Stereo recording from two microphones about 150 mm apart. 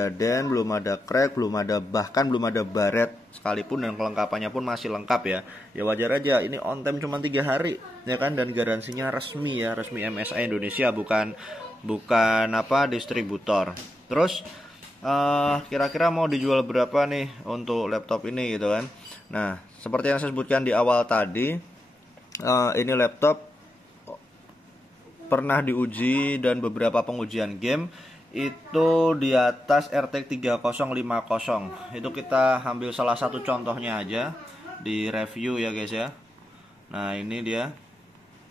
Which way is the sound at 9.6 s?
15° right (ahead or behind).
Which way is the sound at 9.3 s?
30° right (ahead or behind).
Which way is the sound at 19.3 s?
5° left (ahead or behind).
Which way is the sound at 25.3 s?
10° left (ahead or behind).